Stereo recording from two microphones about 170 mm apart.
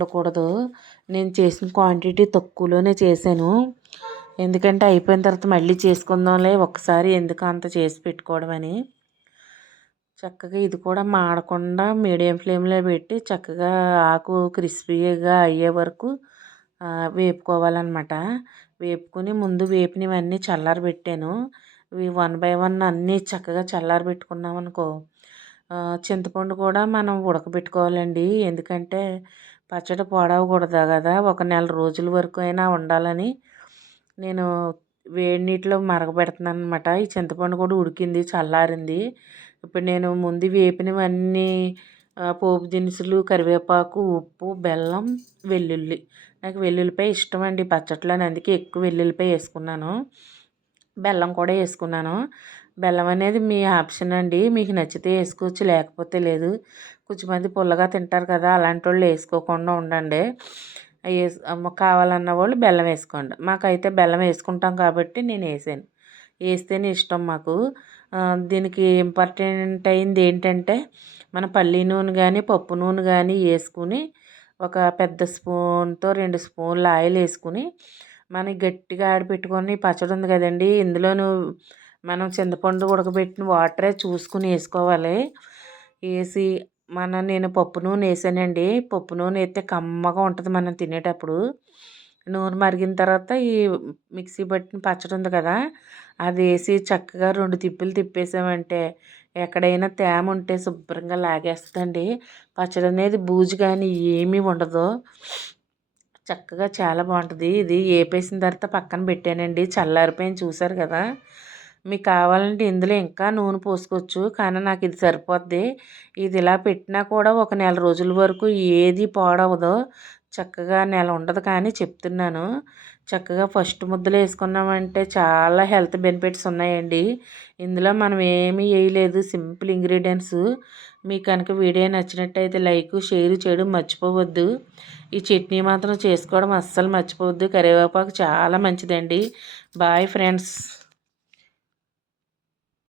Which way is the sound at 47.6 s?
25° right (ahead or behind).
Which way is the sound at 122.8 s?
25° right (ahead or behind).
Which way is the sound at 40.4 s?
25° right (ahead or behind).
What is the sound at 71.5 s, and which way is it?
A woman's voice, 30° right (ahead or behind).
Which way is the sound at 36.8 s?
25° right (ahead or behind).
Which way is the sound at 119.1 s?
15° right (ahead or behind).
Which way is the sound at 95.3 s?
15° right (ahead or behind).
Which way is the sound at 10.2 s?
25° right (ahead or behind).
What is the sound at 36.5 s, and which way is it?
Speech, 10° right (ahead or behind).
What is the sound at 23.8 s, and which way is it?
Speech, 30° right (ahead or behind).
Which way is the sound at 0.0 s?
25° right (ahead or behind).